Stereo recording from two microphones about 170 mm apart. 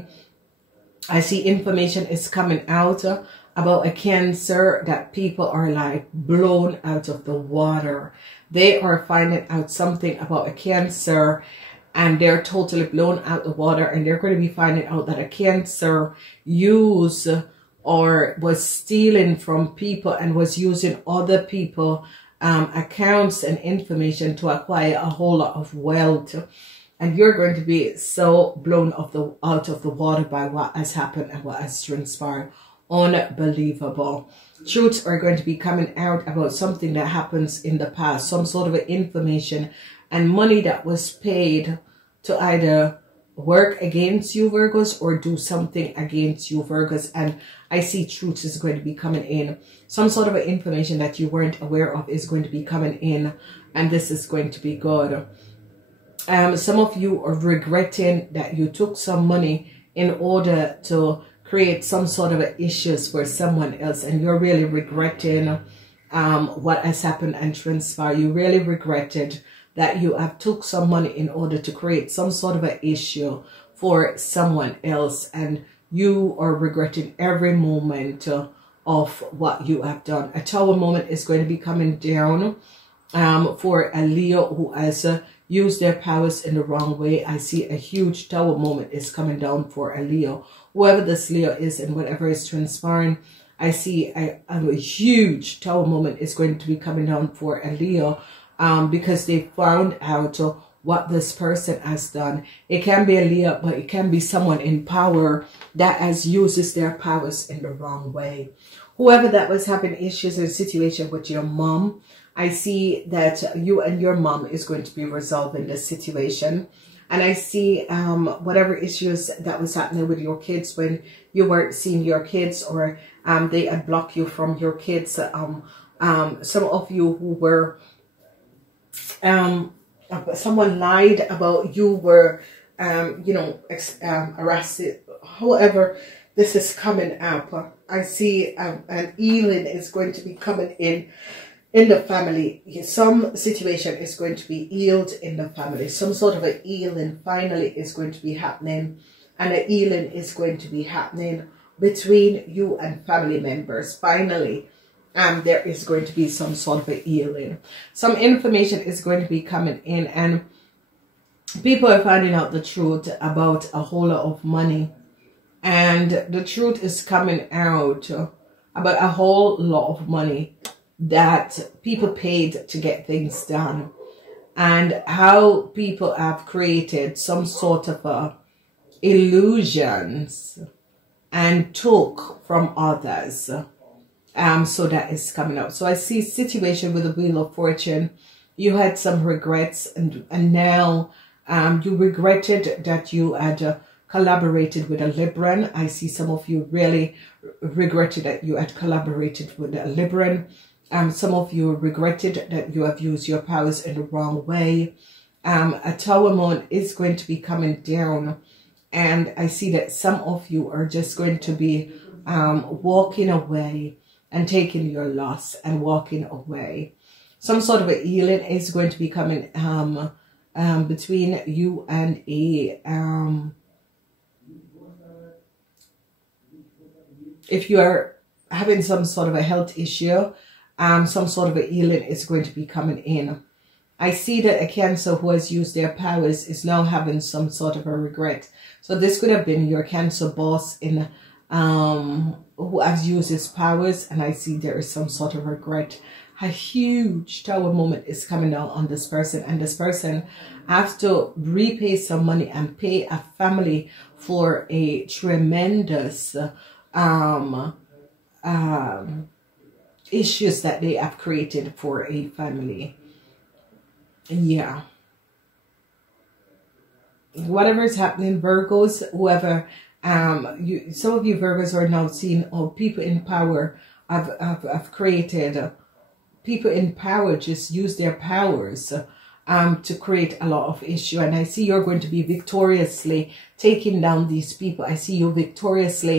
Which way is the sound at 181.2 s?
35° right (ahead or behind).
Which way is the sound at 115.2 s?
30° right (ahead or behind).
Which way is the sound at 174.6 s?
35° right (ahead or behind).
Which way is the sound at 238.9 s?
35° right (ahead or behind).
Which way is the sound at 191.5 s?
35° right (ahead or behind).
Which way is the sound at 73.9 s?
35° right (ahead or behind).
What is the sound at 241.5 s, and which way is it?
Speech, 35° right (ahead or behind).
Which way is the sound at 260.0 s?
35° right (ahead or behind).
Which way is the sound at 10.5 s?
35° right (ahead or behind).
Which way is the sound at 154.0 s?
30° right (ahead or behind).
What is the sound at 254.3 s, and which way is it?
Speech, 35° right (ahead or behind).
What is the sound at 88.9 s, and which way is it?
Speech, 35° right (ahead or behind).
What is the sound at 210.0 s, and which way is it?
Speech, 35° right (ahead or behind).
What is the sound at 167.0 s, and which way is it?
Speech, 35° right (ahead or behind).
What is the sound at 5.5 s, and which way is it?
Speech, 30° right (ahead or behind).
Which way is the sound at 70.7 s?
35° right (ahead or behind).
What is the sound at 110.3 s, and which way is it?
Speech, 30° right (ahead or behind).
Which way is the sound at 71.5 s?
35° right (ahead or behind).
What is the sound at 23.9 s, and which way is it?
Speech, 35° right (ahead or behind).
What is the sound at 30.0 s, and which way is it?
Speech, 35° right (ahead or behind).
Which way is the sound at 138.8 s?
30° right (ahead or behind).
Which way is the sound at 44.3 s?
35° right (ahead or behind).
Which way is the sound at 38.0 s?
35° right (ahead or behind).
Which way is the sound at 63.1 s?
35° right (ahead or behind).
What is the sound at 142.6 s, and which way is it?
Speech, 30° right (ahead or behind).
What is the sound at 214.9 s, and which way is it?
Speech, 35° right (ahead or behind).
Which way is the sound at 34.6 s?
35° right (ahead or behind).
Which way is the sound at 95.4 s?
35° right (ahead or behind).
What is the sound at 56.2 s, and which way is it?
Speech, 35° right (ahead or behind).